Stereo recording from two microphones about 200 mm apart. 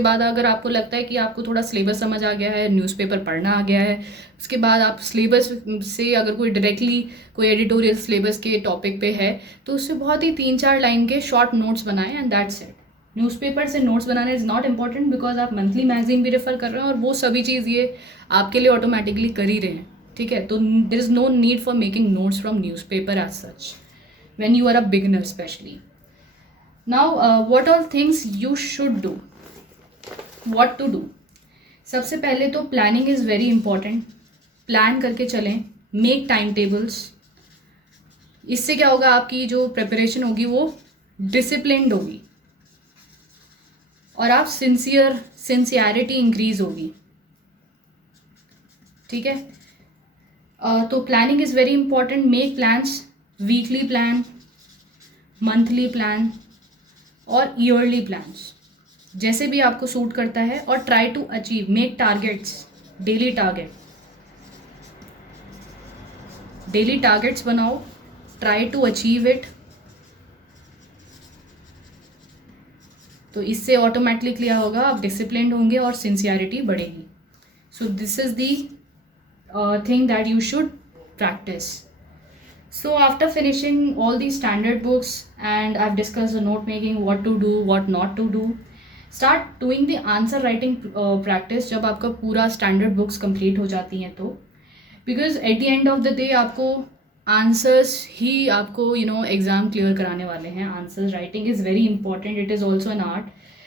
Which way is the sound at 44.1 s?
50° right (ahead or behind).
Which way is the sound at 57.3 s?
50° right (ahead or behind).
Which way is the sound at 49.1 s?
50° right (ahead or behind).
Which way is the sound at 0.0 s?
55° right (ahead or behind).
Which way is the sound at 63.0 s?
50° right (ahead or behind).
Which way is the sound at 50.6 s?
50° right (ahead or behind).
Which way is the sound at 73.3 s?
50° right (ahead or behind).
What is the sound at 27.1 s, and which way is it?
A woman's voice, 50° right (ahead or behind).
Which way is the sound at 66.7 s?
50° right (ahead or behind).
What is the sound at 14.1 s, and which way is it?
Speech, 55° right (ahead or behind).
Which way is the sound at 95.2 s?
55° right (ahead or behind).